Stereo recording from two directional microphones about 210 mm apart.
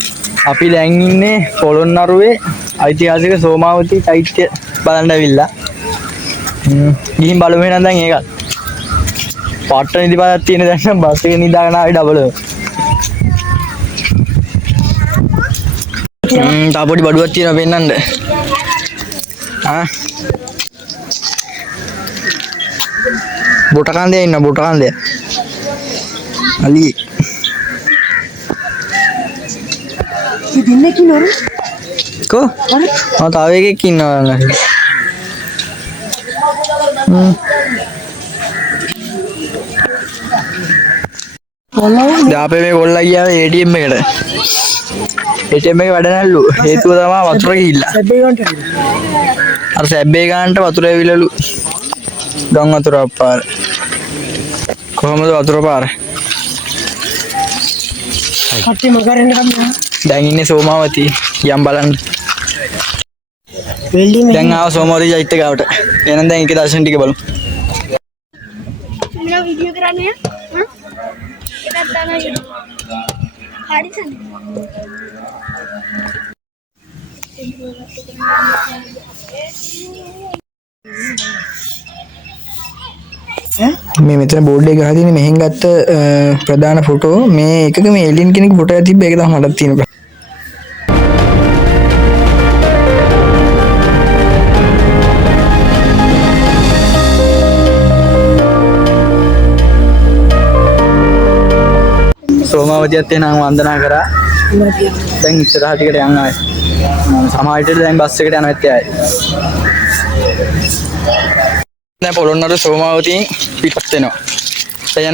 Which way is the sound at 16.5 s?
10° left (ahead or behind).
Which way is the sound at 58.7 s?
50° left (ahead or behind).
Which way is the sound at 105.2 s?
10° left (ahead or behind).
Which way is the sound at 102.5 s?
Centre (ahead or behind).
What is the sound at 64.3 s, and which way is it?
Speech, centre (ahead or behind).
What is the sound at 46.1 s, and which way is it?
Speech, 10° left (ahead or behind).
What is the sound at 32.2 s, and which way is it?
Speech, 5° left (ahead or behind).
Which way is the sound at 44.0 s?
25° left (ahead or behind).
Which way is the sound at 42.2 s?
Centre (ahead or behind).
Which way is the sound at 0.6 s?
5° left (ahead or behind).